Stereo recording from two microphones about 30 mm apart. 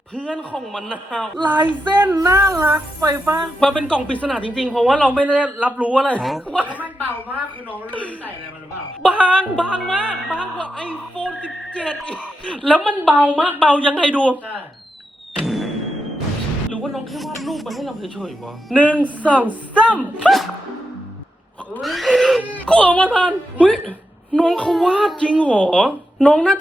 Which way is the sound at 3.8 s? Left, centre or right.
Left.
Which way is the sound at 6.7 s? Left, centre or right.
Right.